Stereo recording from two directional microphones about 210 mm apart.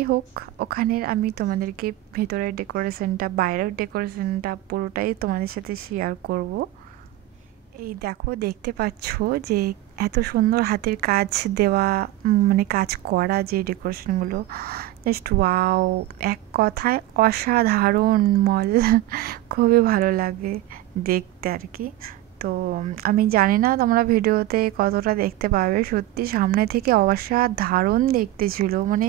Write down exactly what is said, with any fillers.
হোক ওখানের আমি তোমাদেরকে ভেতরের ডেকোরেশনটা বাইরের ডেকোরেশনটা পুরোটাই তোমাদের সাথে শেয়ার করব। এই দেখো দেখতে পাচ্ছ যে এত সুন্দর হাতের কাজ দেওয়া মানে কাজ করা যে ডেকোরেশনগুলো জাস্ট ওয়াও, এক কথায় অসাধারণ মল, খুবই ভালো লাগে দেখতে আর কি। তো আমি জানি না তোমরা ভিডিওতে কতটা দেখতে পাবে, সত্যি সামনে থেকে অসাধারণ দেখতে ছিল, মানে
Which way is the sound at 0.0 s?
45° right (ahead or behind).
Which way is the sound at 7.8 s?
45° right (ahead or behind).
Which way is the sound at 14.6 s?
45° right (ahead or behind).